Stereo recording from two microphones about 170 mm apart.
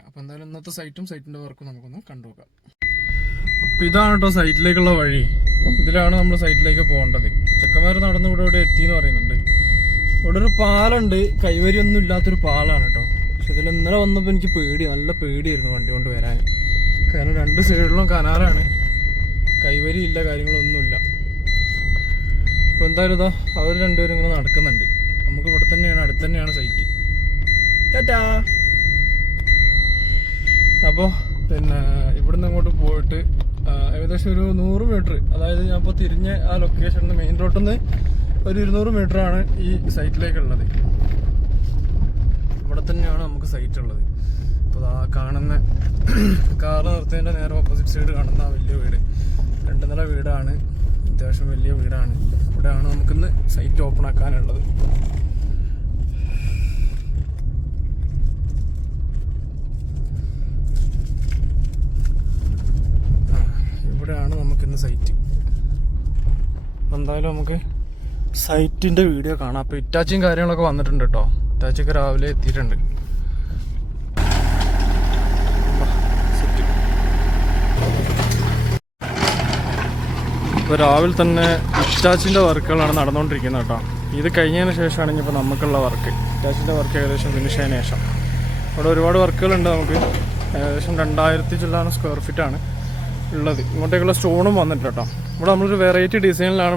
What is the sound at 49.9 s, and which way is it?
Speech, 15° right (ahead or behind).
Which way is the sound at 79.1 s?
Centre (ahead or behind).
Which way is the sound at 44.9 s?
15° right (ahead or behind).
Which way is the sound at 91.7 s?
15° right (ahead or behind).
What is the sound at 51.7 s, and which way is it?
Speech, 15° right (ahead or behind).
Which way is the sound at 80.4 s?
Centre (ahead or behind).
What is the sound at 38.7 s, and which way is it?
Speech, 15° right (ahead or behind).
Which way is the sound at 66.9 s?
40° right (ahead or behind).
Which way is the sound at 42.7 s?
15° right (ahead or behind).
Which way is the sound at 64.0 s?
15° right (ahead or behind).